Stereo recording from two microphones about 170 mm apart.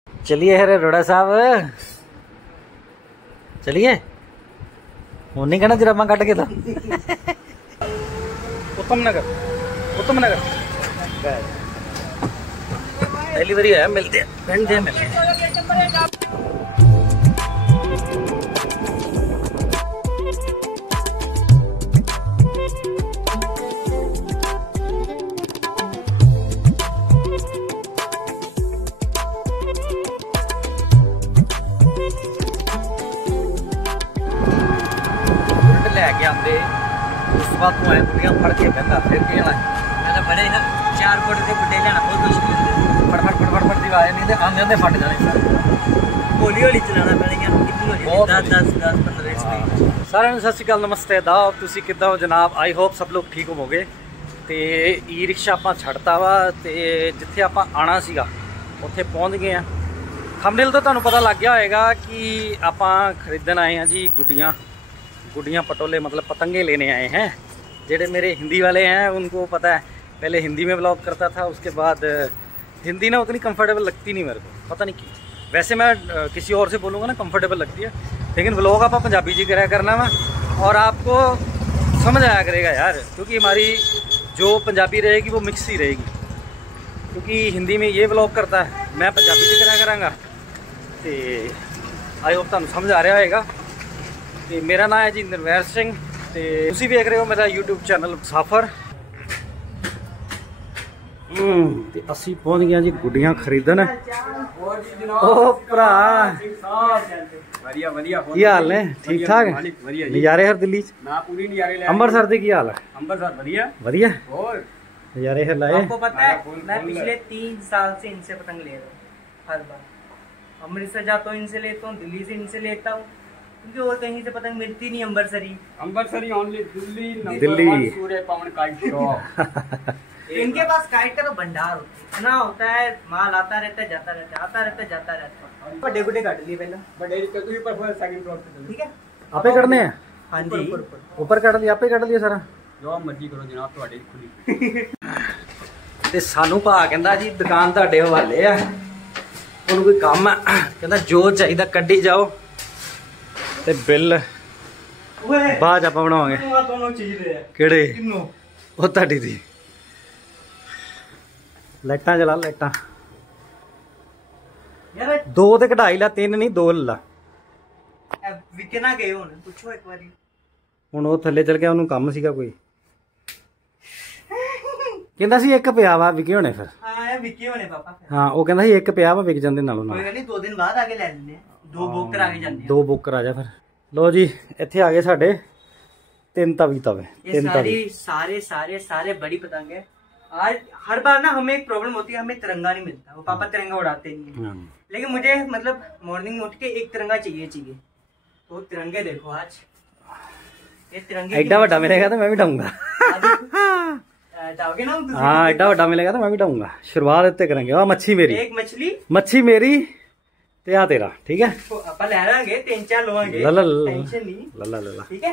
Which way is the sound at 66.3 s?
Centre (ahead or behind).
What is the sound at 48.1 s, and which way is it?
Speech, 10° left (ahead or behind).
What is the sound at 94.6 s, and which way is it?
A man's voice, 5° right (ahead or behind).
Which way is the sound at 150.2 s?
Centre (ahead or behind).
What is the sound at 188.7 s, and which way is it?
Speech, 10° right (ahead or behind).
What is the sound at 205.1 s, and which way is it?
A man's voice, 10° right (ahead or behind).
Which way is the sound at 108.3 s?
5° right (ahead or behind).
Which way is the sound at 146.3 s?
5° left (ahead or behind).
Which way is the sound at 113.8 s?
20° right (ahead or behind).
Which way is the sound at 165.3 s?
15° left (ahead or behind).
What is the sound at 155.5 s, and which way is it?
Speech, 15° right (ahead or behind).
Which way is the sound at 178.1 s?
20° right (ahead or behind).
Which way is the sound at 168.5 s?
Centre (ahead or behind).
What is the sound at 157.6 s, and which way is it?
Speech, 10° right (ahead or behind).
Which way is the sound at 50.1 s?
Centre (ahead or behind).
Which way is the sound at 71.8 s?
5° right (ahead or behind).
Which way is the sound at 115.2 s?
30° right (ahead or behind).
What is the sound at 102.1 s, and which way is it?
Speech, 35° right (ahead or behind).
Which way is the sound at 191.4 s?
10° right (ahead or behind).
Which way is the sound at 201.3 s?
5° right (ahead or behind).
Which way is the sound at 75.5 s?
5° right (ahead or behind).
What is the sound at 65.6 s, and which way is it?
Speech, 10° left (ahead or behind).